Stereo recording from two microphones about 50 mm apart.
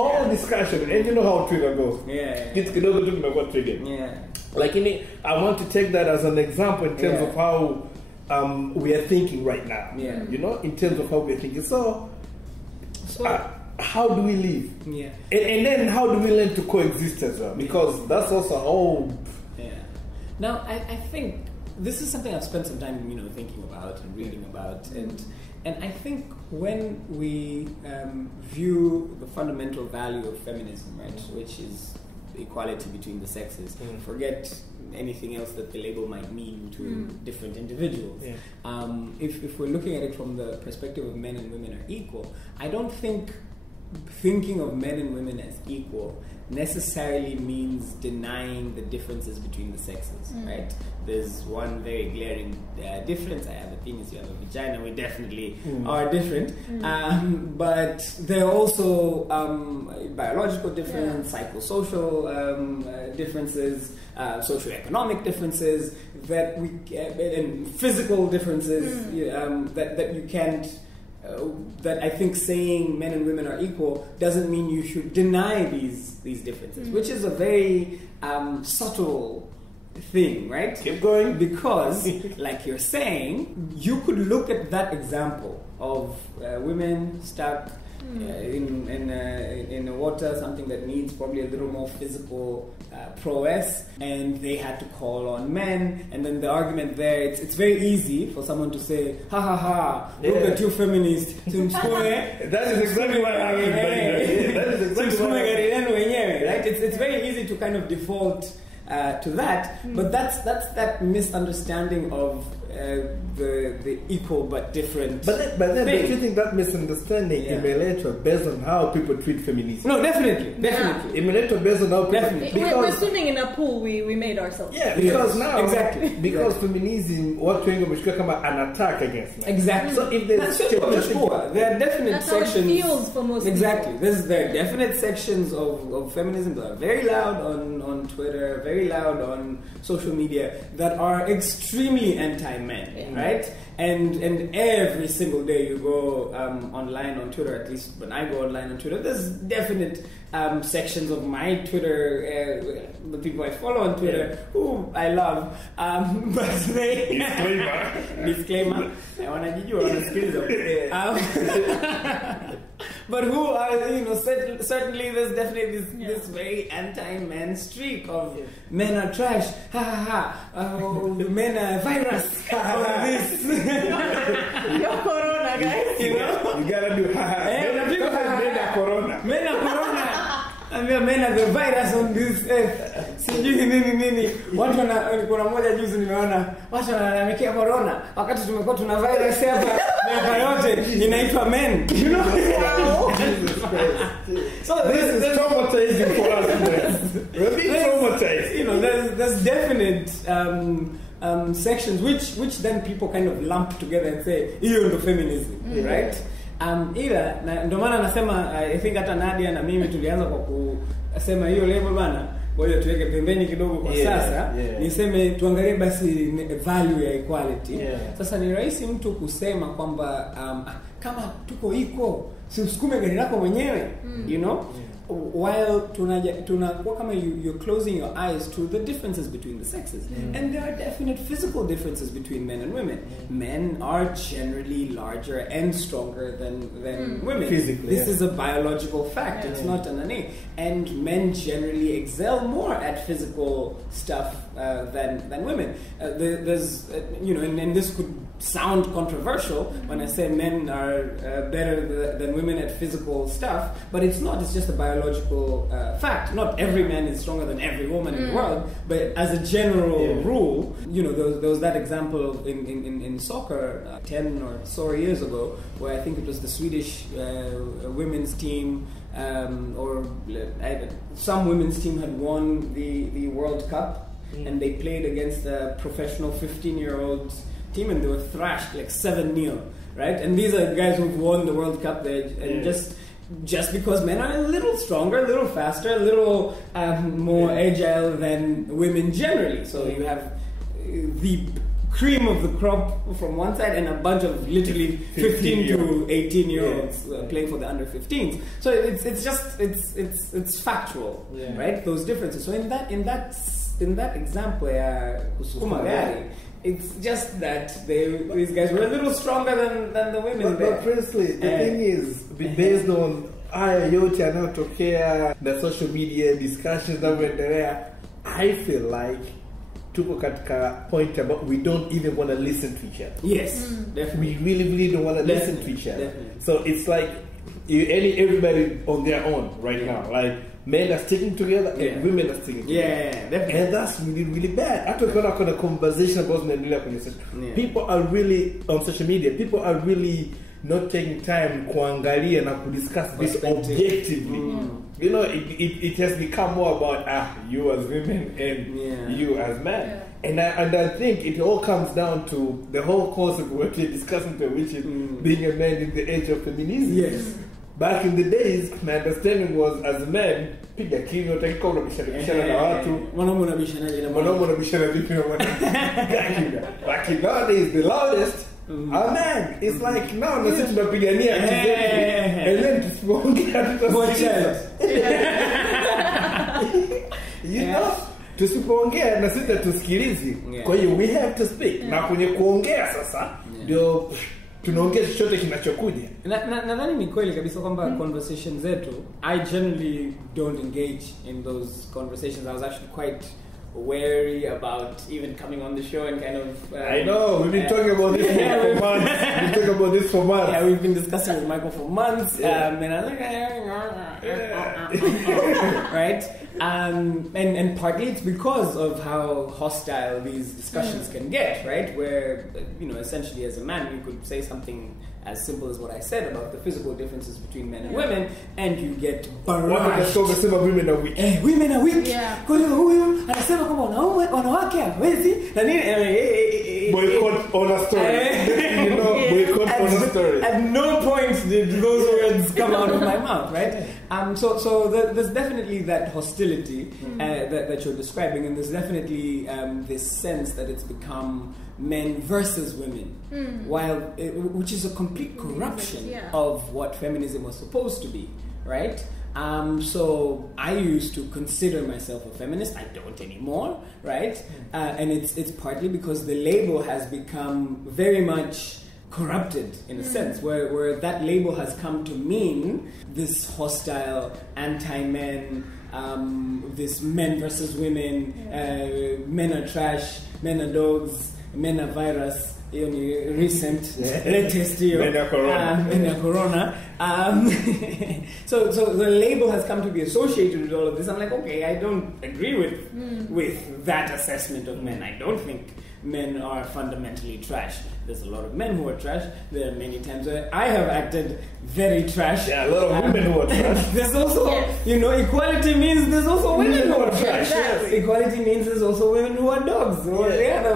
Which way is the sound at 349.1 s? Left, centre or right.
Left.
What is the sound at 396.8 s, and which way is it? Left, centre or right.
A man's voice, left.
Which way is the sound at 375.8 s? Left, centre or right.
Right.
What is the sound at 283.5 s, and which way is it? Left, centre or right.
Speech, centre.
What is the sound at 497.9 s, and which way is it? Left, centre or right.
Speech, centre.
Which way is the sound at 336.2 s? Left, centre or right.
Left.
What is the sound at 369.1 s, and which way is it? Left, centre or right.
Speech, left.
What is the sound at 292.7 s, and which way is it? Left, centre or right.
Speech, centre.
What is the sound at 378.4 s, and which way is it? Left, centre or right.
Speech, left.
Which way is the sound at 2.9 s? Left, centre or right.
Left.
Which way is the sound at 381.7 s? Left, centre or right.
Left.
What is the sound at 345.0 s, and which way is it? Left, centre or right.
A man's voice, left.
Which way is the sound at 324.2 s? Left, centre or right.
Left.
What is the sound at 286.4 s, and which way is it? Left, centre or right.
Speech, centre.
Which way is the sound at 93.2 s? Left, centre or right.
Centre.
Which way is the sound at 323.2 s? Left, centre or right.
Centre.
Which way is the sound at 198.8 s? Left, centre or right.
Centre.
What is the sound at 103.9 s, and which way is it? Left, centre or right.
Speech, centre.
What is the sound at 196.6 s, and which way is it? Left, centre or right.
Chuckle, centre.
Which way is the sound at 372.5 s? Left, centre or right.
Left.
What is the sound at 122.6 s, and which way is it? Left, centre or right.
A woman's voice, right.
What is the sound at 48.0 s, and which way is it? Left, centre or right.
Speech, centre.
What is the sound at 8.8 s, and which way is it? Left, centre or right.
A woman's voice, left.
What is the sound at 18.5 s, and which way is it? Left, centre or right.
A man's voice, left.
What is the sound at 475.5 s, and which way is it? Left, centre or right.
Speech, centre.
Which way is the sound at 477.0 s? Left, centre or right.
Centre.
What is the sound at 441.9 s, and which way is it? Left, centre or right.
Speech, centre.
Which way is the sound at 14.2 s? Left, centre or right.
Left.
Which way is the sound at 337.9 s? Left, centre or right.
Left.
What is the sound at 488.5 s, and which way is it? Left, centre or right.
Speech, centre.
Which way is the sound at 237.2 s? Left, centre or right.
Centre.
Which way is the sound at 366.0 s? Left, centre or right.
Left.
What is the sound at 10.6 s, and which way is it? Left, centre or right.
A woman's voice, left.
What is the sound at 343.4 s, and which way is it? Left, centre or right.
A man's voice, left.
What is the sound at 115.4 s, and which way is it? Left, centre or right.
Speech, left.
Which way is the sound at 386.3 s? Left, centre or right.
Centre.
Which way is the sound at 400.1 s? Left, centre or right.
Left.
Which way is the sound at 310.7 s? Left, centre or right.
Left.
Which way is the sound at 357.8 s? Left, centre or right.
Left.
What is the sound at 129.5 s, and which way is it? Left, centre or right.
A man's voice, centre.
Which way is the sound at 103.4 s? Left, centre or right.
Left.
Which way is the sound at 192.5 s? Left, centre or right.
Right.